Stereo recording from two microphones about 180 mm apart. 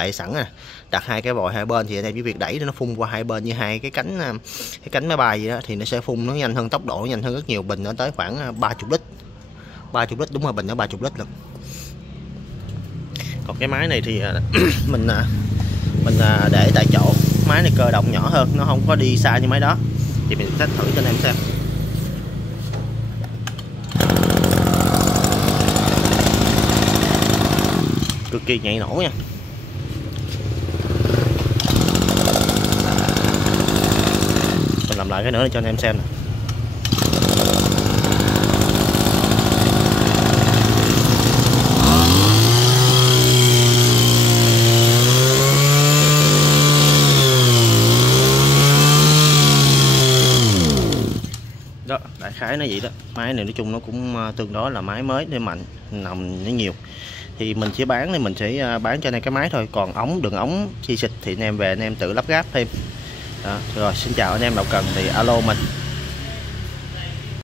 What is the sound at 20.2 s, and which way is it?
Speech, 15° left (ahead or behind).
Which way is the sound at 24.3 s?
Centre (ahead or behind).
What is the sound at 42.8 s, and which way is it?
Vehicle, 25° right (ahead or behind).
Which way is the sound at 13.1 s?
5° right (ahead or behind).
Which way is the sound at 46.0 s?
25° right (ahead or behind).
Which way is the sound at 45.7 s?
15° right (ahead or behind).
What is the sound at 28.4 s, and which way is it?
Speech, 5° right (ahead or behind).